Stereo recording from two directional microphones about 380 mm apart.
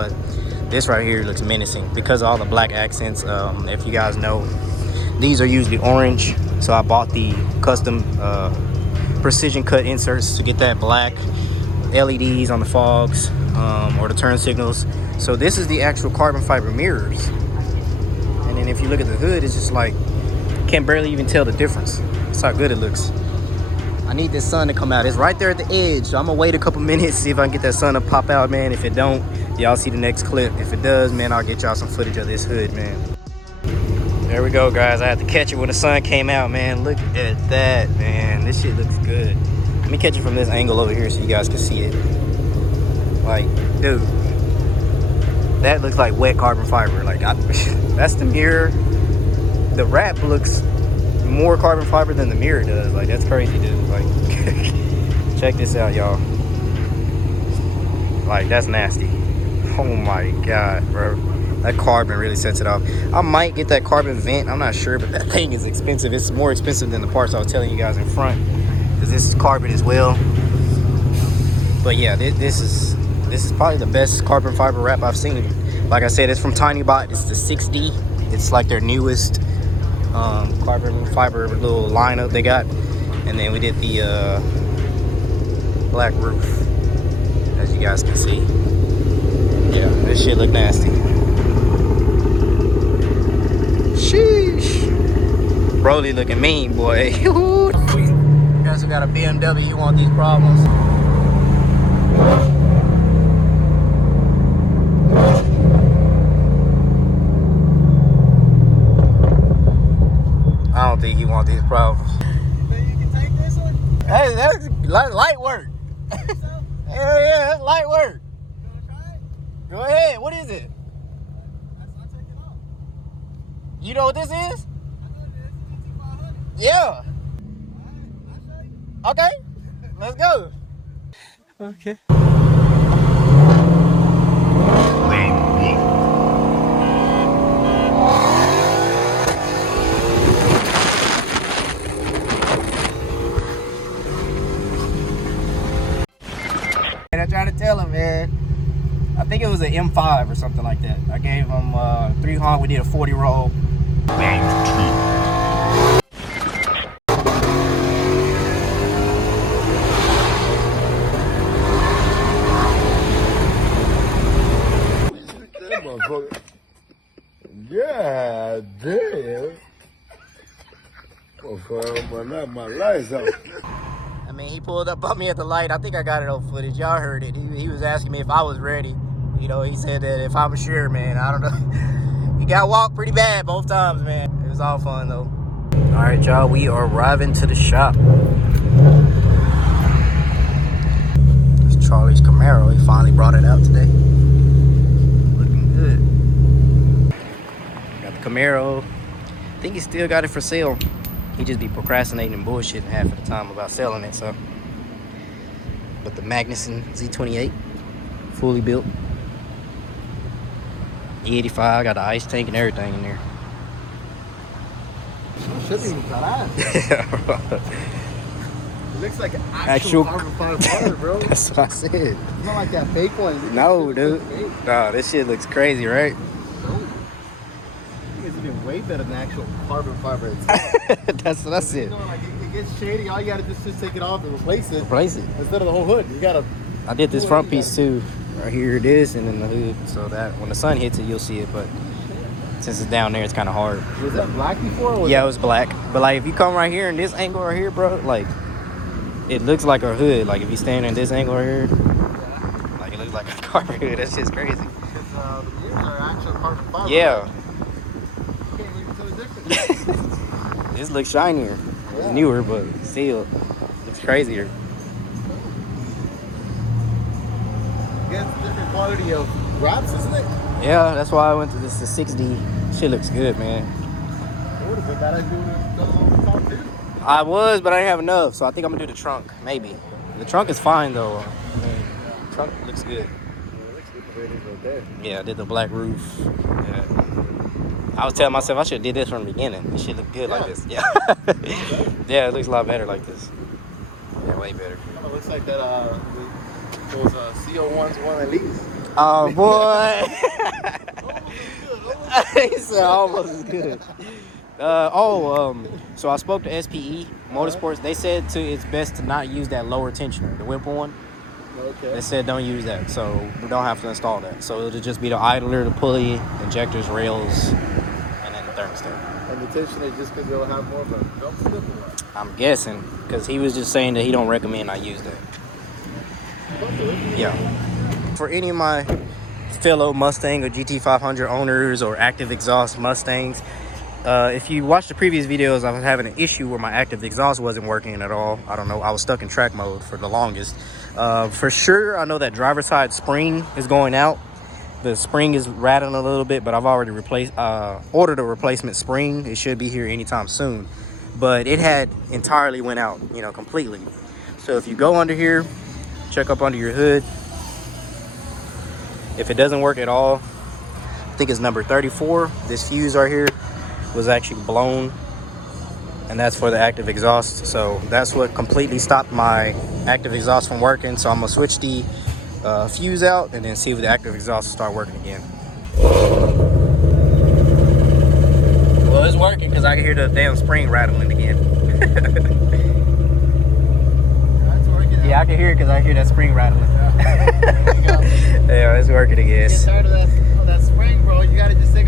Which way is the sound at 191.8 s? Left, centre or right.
Centre.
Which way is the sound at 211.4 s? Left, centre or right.
Centre.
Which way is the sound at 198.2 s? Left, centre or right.
Centre.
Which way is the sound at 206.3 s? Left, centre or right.
Centre.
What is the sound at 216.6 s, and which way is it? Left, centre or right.
Speech, centre.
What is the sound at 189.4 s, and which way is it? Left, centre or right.
Vehicle, right.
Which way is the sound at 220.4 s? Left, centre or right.
Centre.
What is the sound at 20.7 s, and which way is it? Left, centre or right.
Speech, centre.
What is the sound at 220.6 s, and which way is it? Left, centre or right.
Speech, centre.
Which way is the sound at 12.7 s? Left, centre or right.
Left.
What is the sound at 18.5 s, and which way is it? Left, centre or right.
Speech, centre.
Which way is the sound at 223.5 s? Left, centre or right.
Centre.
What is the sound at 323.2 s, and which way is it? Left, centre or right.
Speech, centre.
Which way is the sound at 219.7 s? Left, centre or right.
Centre.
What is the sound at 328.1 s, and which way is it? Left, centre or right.
Speech, centre.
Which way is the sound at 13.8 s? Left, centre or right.
Centre.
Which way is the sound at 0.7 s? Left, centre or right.
Centre.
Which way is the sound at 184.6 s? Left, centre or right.
Centre.